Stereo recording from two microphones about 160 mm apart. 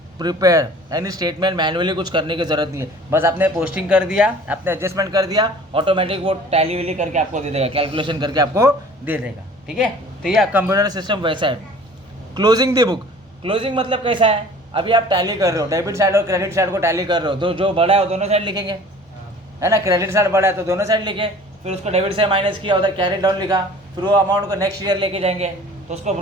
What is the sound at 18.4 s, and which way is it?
A man's voice, 25° right (ahead or behind).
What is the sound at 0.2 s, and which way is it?
Speech, 25° right (ahead or behind).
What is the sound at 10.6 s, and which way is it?
Speech, 20° right (ahead or behind).